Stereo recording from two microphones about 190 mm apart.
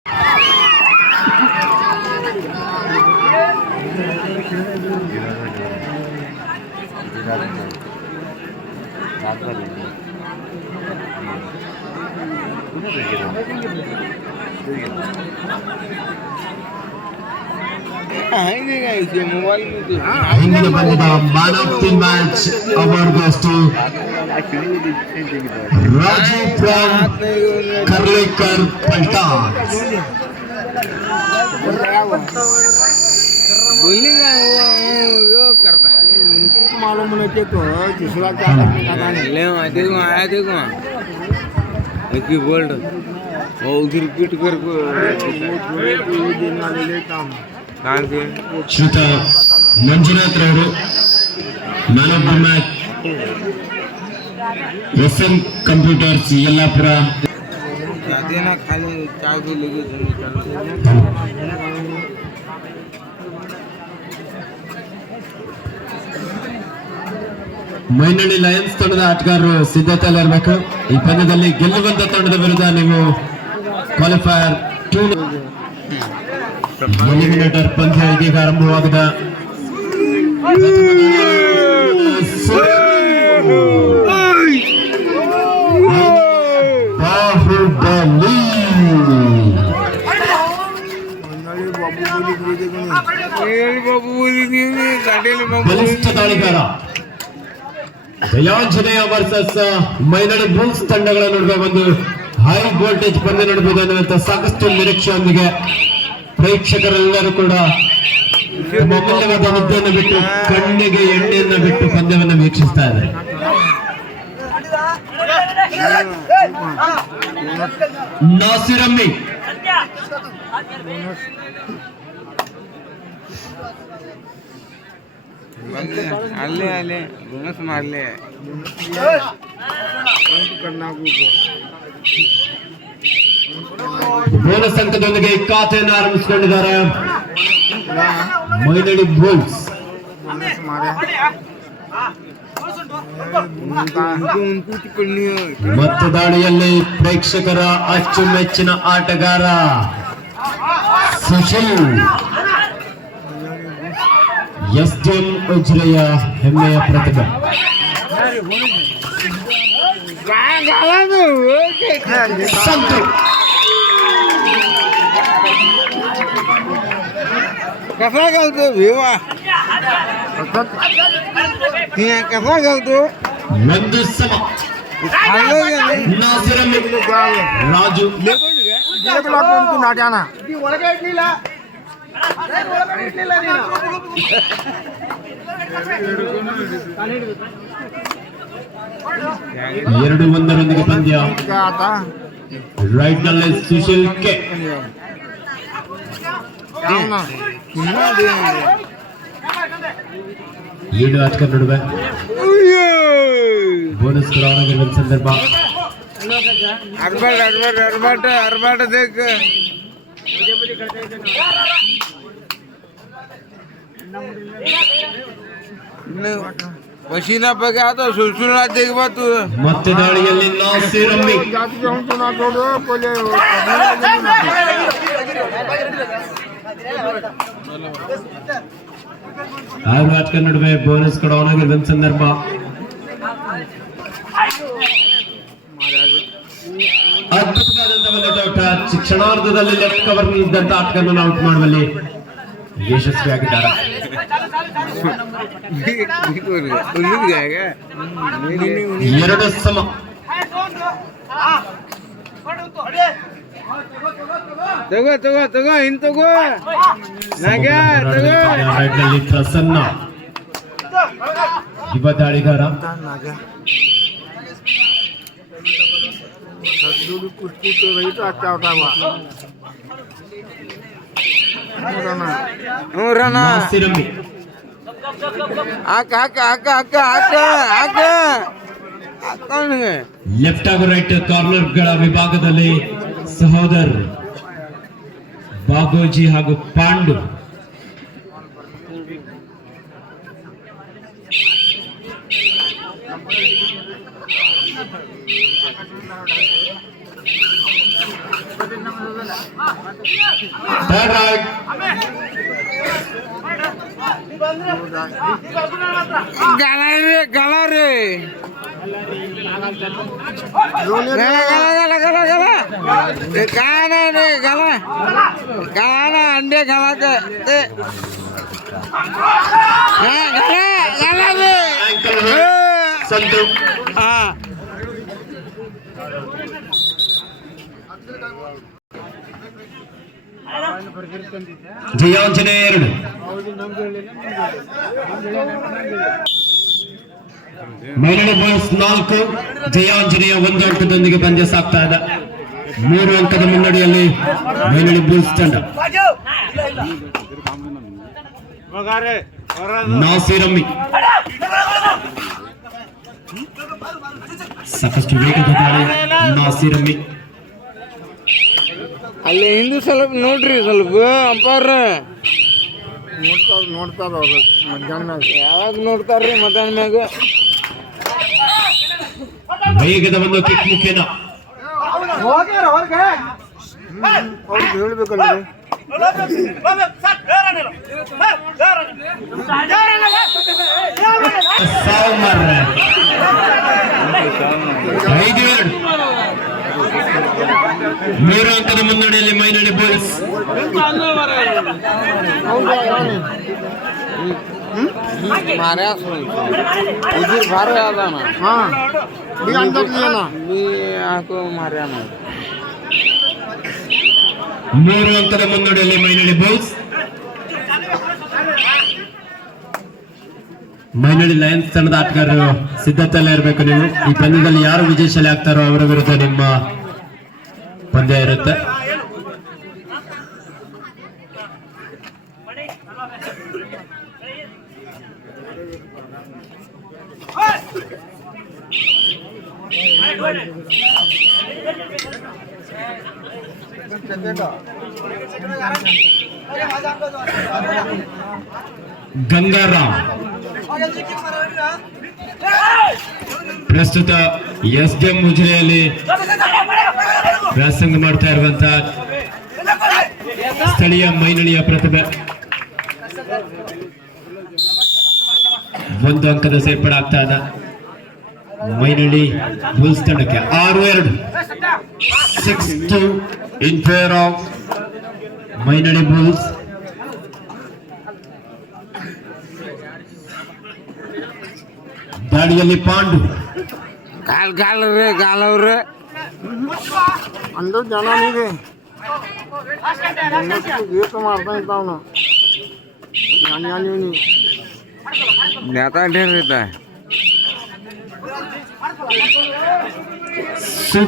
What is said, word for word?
In the man of the match, our guest Raju from Karlekar Paltan. Bowling वो करता है इनको मालूम नहीं कि तो दूसरा क्या करने का नहीं ले देखो आया देखो एक बोल वो उधर रिपीट कर को देना ले काम कहां से Shrita Manjunath Rao man of the match FM computers Yellapur देना खाली चाय भी लेके चल ಮೈನಳ್ಳಿ ಲಯನ್ಸ್ ತಂಡದ ಆಟಗಾರರು ಸಿದ್ಧತೆಯಲ್ಲಿರಬೇಕು. ಈ ಪಂದ್ಯದಲ್ಲಿ ಗೆಲ್ಲುವಂತ ತಂಡದ ವಿರುದ್ಧ ನೀವು ಕ್ವಾಲಿಫೈಯರ್ ಟೂ ಎಲಿಮಿನೇಟರ್ ಪಂದ್ಯ ಇದೀಗ ಆರಂಭವಾಗಿದೆ. ಬಲಿಷ್ಠ ದಾಳಿಗಾರ ದಯಾಂಜನೇಯ ವರ್ಸಸ್ ಮೈನಳ್ಳಿ ಬುಲ್ಸ್ ತಂಡಗಳ ನಡುವೆ ಒಂದು ಹೈ ವೋಲ್ಟೇಜ್ ಪಂದ್ಯ ನಡೆದಿದೆ ಅನ್ನುವಂತ ಸಾಕಷ್ಟು ನಿರೀಕ್ಷೆಯೊಂದಿಗೆ ಪ್ರೇಕ್ಷಕರೆಲ್ಲರೂ ಕೂಡ ಅಮೂಲ್ಯವಾದ ನಿದ್ದೆಯನ್ನು ಬಿಟ್ಟು ಕಣ್ಣಿಗೆ ಎಣ್ಣೆಯನ್ನು ಬಿಟ್ಟು ಪಂದ್ಯವನ್ನು ವೀಕ್ಷಿಸ್ತಾ ಇದ್ದಾರೆ. ನಾಸಿರ್ ಅಮ್ಮಿ ಅಲ್ಲೇ ಅಲ್ಲೇ ಬೋನಸ್ ಮಾಡಲೇ ಬೋನಸ್ ಅಂಕದೊಂದಿಗೆ ಖಾತೆಯನ್ನು ಆರಂಭಿಸಿಕೊಂಡಿದ್ದಾರೆ ಮೈನಳ್ಳಿ ಬುಲ್ಸ್. ಮತ್ತು ದಾಳಿಯಲ್ಲಿ ಪ್ರೇಕ್ಷಕರ ಅಚ್ಚುಮೆಚ್ಚಿನ ಆಟಗಾರ ಸುಶೀಲ್ ಎಸ್ ಡಿಎಂ ಉಜ್ರೆಯ ಹೆಮ್ಮೆಯ ಪ್ರತಿಭೆ. कसा घालतो भिवा कसा घालतो ಒಂದು ಸಮ ರಾಜು ನಾಟ್ಯಾನ ಒಳಗೆ ಇಡ್ಲಿಲ್ಲ ಎರಡು ಒಂದರೊಂದಿಗೆ ಪಂದ್ಯ. ರೈಟ್ ನಲ್ಲಿ ಸುಶೀಲ್ ಕೆ ಏಳು ಆಟಗಾರ ನಡುವೆ ಬೋನಸ್ ಗ್ರಹಣ ಸಂದರ್ಭ. ಅರ್ಬಾಟ ಅರ್ಬಾಟ ಅರ್ಬಾಟ ಅರ್ಬಾಟ ದೇಖ पसीना पका तो सुलसुला देखबा तू ಮತ್ತೆ ದಾಳಿಯಲ್ಲಿ ನಾಸಿರ್ ಅಮ್ಮಿ ಆರು ಆಟಗಾರ ನಡುವೆ ಬೋನಸ್ ಕೊಡೋಣಾಗಿರುವ ಸಂದರ್ಭ. ಅದ್ಭುತವಾದಂತ ಒಂದು ಔಟ್ ಶಿಕ್ಷಣಾರ್ಧದಲ್ಲಿ ಲೆಫ್ಟ್ ಕವರ್ ಇದ್ದಂತ ಆಟಗಾರನ ಔಟ್ ಮಾಡುವಲ್ಲಿ ಯಶಸ್ವಿಯಾಗಿದ್ದಾರೆ. ಎರಡು ಸಮ ತಗೋ ತಗೋ ತಗೋ ಇನ್ ತಗೋ ನಲ್ಲಿ ಪ್ರಸನ್ನ ಯುವ ದಾಳಿಗಾರ सदगुरु कुश्ती तो रही तो अच्छा होता हुआ राना आका आका आका आका आका आका ಲೆಫ್ಟ್ ಹಾಗೂ ರೈಟ್ ಕಾರ್ನರ್ಗಳ ವಿಭಾಗದಲ್ಲಿ ಸಹೋದರ್ ಬಾಗೋಜಿ ಹಾಗೂ Pandu galare galare gala gala gala gala kana ne gala kana ande gala ke gala gala ne santu ha ಜಯಾಂಜನೆ ಎರಡು ಮಹಿಳೆ ಬಾಯ್ಸ್ ನಾಲ್ಕು ಜಯಾಂಜನೆಯ ಒಂದು ಅಂಕದೊಂದಿಗೆ ಪಂದ್ಯ ಸಾಗ್ತಾ ಇದೆ. ಮೂರು ಅಂಕದ ಮುನ್ನಡೆಯಲ್ಲಿ ಮಹಿಳೆ ಬುಲ್ಸ್ ತಂಡ. ನಾಸಿರ್ ಅಮ್ಮಿ ಸಾಕಷ್ಟು ವೇಗದ ದಾಳಿ. ನಾಸಿರ್ ಅಮ್ಮಿ ಅಲ್ಲಿ ಹಿಂದೂ ಸ್ವಲ್ಪ ನೋಡ್ರಿ, ಸ್ವಲ್ಪ ಅಂಪಾರ ನೋಡ್ತಾರ ನೋಡ್ತಾರ ಅವ್ರು ಮಧ್ಯಾಹ್ನ ಯಾವಾಗ ನೋಡ್ತಾರ್ರಿ ಮಧ್ಯಾಹ್ನ ಮ್ಯಾಗ. ವೇಗದ ಒಂದು ಕಿಕ್ ಮುಖೇನ ಹೇಳ್ಬೇಕಲ್ರಿ ಐದು ಎರಡು ಮೂರು ಅಂಕದ ಮುನ್ನಡೆಯಲ್ಲಿ ಮೈನಳ್ಳಿ ಬಾಯ್ಸ್. भारे आदा ना हाँ भी अंदर लिया ना भी आपको मारे ना. ಮೂರು ಅಂಕದ ಮುನ್ನಡೆಯಲ್ಲಿ ಮೈನಳ್ಳಿ ಬಾಯ್ಸ್. ಮೈನಳ್ಳಿ ಲಯನ್ಸ್ ತಂಡದ ಆಟಗಾರರು ಸಿದ್ಧತೆಯಲ್ಲೇ ಇರಬೇಕು. ನೀವು ಈ ಪಂದ್ಯದಲ್ಲಿ ಯಾರು ವಿಜಯಶಾಲಿ ಆಗ್ತಾರೋ ಅವರ ವಿರುದ್ಧ ನಿಮ್ಮ ಪಂದ್ಯ ಇರುತ್ತೆ. ಗಂಗಾರಾಮ್ ಪ್ರಸ್ತುತ ಎಸ್ ಡಿ ಎಂ ಮುಜರೆಯಲ್ಲಿ ವ್ಯಾಸಂಗ ಮಾಡ್ತಾ ಇರುವಂತಹ ಸ್ಥಳೀಯ ಮೈನಳಿಯ ಪ್ರತಿಭೆ. ಒಂದು ಅಂಕದ ಸೇರ್ಪಡೆ ಆಗ್ತಾ ಇದೆ ಮೈನಳ್ಳಿ ಬುಲ್ಸ್ ತಂಡಕ್ಕೆ. ಆರು ಎರಡು six to in favour of Mainalli Bulls. ದಾಳಿಯಲ್ಲಿ ಪಾಂಡು ಕಾಲ್ ಕಾಲವ್ರೆ ಕಾಲವ್ರೆ ಅಂದು ಜನ ನೀಗೆ ಗೀತ ಮಾಡ್ತಾ ಇದ್ದಾವನು ನೇತಾ ಢೇರ್ ಇದ್ದ.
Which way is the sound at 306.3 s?
55° left (ahead or behind).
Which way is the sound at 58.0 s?
35° left (ahead or behind).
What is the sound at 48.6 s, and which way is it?
A man's voice, 90° left.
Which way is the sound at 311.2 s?
60° left (ahead or behind).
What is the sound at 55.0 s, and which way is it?
A man's voice, 85° left.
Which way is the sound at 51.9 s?
90° left.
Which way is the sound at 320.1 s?
55° left (ahead or behind).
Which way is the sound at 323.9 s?
45° left (ahead or behind).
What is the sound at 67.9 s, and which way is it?
A man's voice, 20° left (ahead or behind).